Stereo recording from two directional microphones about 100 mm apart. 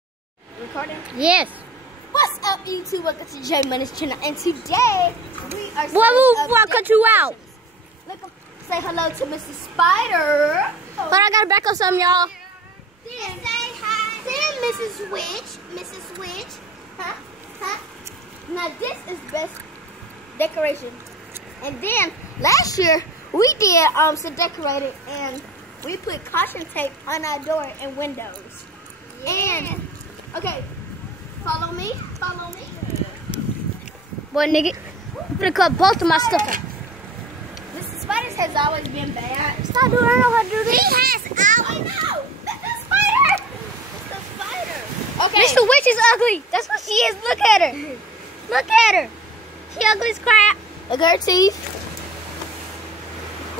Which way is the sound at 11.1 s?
35° right (ahead or behind).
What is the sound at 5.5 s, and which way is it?
Speech, 20° right (ahead or behind).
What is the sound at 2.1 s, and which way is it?
A woman's voice, 40° left (ahead or behind).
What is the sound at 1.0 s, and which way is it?
A woman's voice, 10° right (ahead or behind).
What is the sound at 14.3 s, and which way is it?
Speech, 5° left (ahead or behind).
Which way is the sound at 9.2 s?
20° left (ahead or behind).